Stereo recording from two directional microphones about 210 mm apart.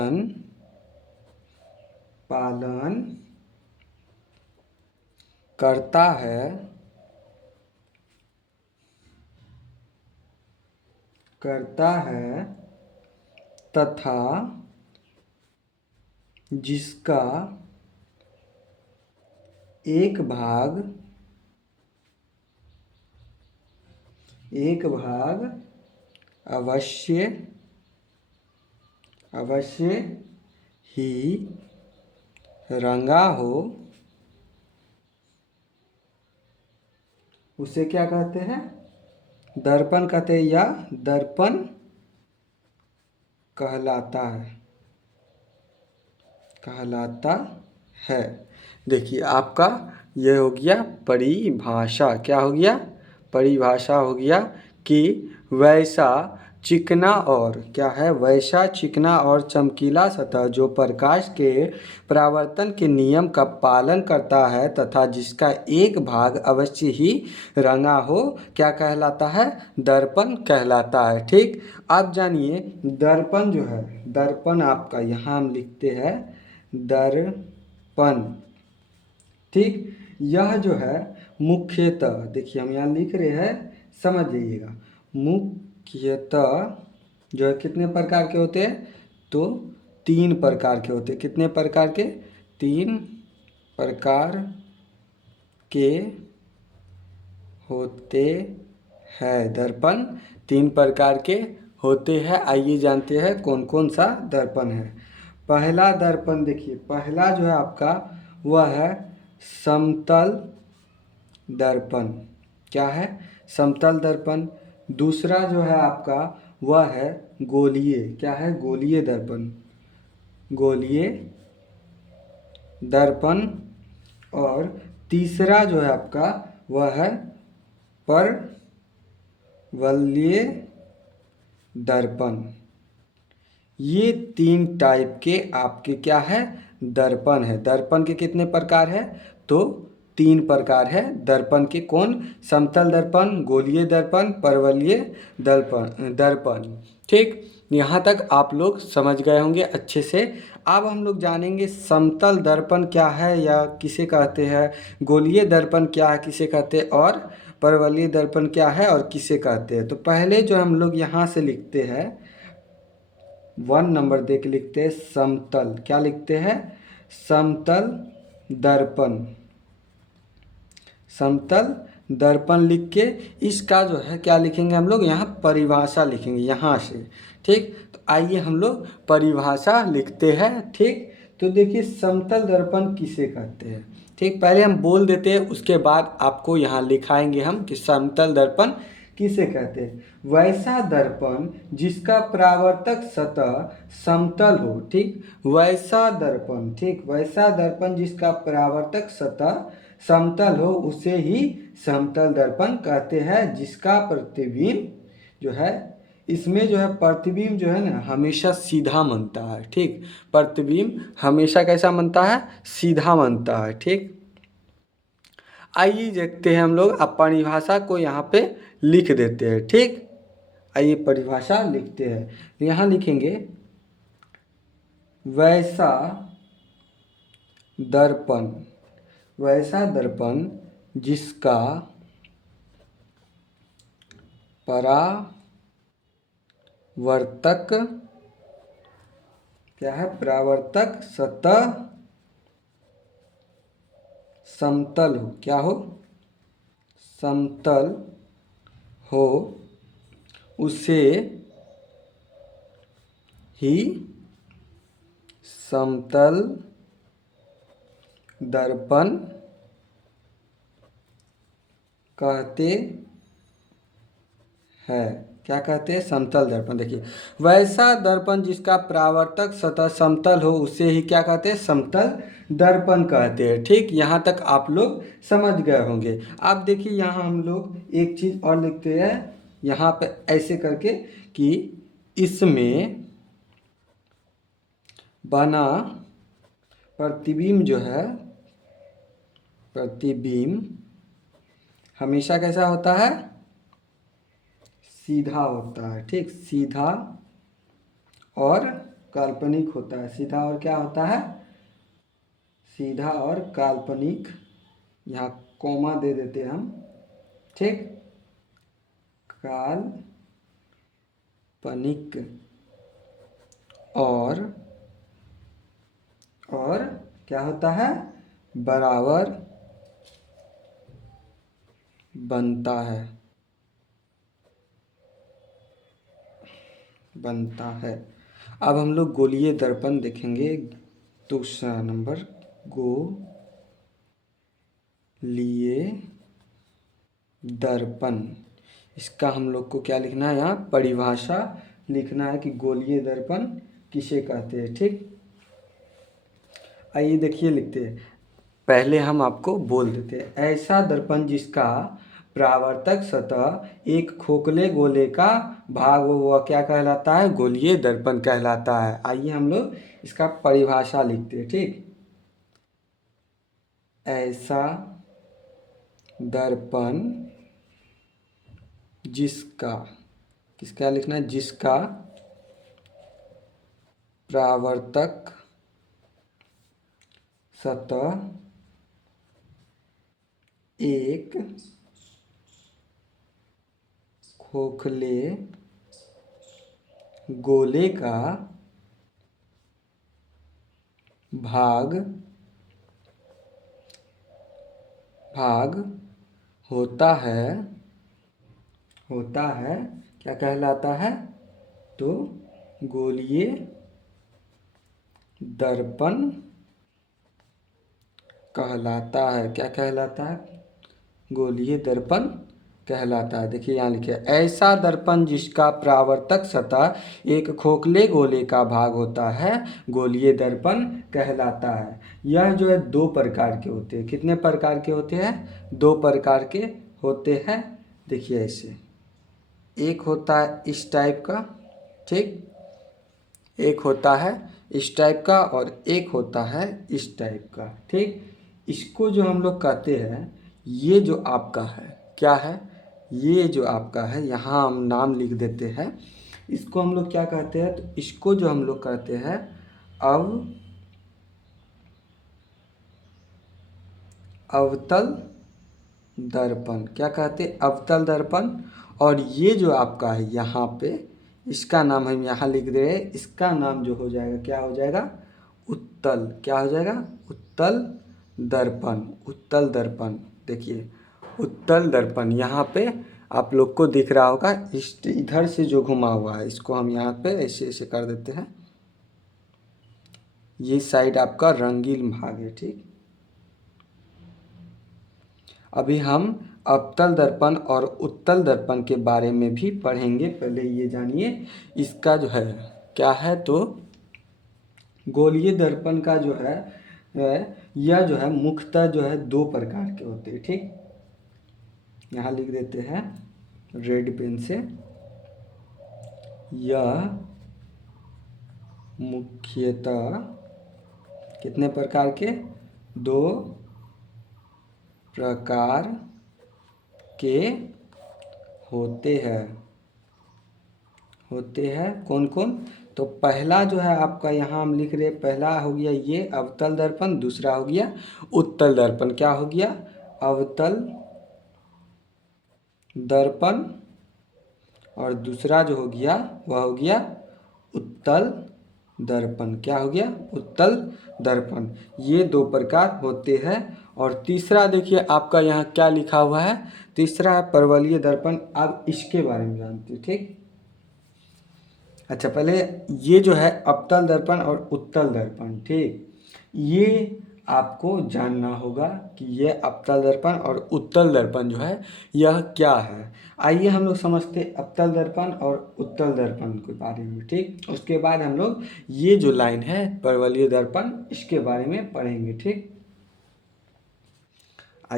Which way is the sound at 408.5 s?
25° left (ahead or behind).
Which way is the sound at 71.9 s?
20° left (ahead or behind).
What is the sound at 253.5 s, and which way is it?
Speech, 25° left (ahead or behind).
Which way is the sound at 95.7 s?
30° left (ahead or behind).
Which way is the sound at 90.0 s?
30° left (ahead or behind).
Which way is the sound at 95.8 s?
30° left (ahead or behind).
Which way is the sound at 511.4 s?
30° left (ahead or behind).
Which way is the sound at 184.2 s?
35° left (ahead or behind).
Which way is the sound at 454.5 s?
15° left (ahead or behind).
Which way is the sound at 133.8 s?
35° left (ahead or behind).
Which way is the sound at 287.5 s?
30° left (ahead or behind).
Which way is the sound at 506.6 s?
30° left (ahead or behind).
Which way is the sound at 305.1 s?
35° left (ahead or behind).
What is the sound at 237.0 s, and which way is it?
Speech, 25° left (ahead or behind).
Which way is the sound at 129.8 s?
30° left (ahead or behind).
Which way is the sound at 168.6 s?
35° left (ahead or behind).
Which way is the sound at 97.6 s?
30° left (ahead or behind).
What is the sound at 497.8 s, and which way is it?
Speech, 35° left (ahead or behind).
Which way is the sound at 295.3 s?
35° left (ahead or behind).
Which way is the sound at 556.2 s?
40° left (ahead or behind).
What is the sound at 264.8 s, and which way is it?
Speech, 30° left (ahead or behind).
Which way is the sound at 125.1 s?
35° left (ahead or behind).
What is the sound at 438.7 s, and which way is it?
Speech, 35° left (ahead or behind).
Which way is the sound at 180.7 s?
35° left (ahead or behind).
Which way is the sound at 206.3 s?
40° left (ahead or behind).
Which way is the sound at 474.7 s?
35° left (ahead or behind).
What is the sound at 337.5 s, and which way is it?
Speech, 30° left (ahead or behind).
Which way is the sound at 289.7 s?
25° left (ahead or behind).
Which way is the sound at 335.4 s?
30° left (ahead or behind).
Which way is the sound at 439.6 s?
20° left (ahead or behind).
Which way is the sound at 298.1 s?
30° left (ahead or behind).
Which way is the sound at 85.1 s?
30° left (ahead or behind).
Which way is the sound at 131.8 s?
30° left (ahead or behind).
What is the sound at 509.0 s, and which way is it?
A man's voice, 30° left (ahead or behind).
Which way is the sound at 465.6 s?
10° left (ahead or behind).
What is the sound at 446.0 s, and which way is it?
A man's voice, 35° left (ahead or behind).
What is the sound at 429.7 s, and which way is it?
Speech, 15° left (ahead or behind).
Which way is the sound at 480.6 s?
20° left (ahead or behind).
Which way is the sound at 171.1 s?
35° left (ahead or behind).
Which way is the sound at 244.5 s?
35° left (ahead or behind).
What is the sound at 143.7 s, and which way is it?
Speech, 35° left (ahead or behind).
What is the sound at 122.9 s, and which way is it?
Speech, 30° left (ahead or behind).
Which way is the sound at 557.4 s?
40° left (ahead or behind).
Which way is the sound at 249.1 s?
35° left (ahead or behind).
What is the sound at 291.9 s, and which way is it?
Speech, 30° left (ahead or behind).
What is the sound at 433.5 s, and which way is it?
Speech, 15° left (ahead or behind).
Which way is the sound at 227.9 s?
25° left (ahead or behind).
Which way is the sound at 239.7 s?
40° left (ahead or behind).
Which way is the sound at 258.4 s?
30° left (ahead or behind).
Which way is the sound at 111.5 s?
30° left (ahead or behind).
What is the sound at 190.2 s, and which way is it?
Speech, 35° left (ahead or behind).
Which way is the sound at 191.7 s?
40° left (ahead or behind).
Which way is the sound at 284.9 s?
30° left (ahead or behind).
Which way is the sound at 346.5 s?
30° left (ahead or behind).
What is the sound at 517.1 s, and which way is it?
Speech, 30° left (ahead or behind).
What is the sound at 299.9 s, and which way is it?
Speech, 40° left (ahead or behind).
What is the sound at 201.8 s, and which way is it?
Speech, 40° left (ahead or behind).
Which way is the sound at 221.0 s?
20° left (ahead or behind).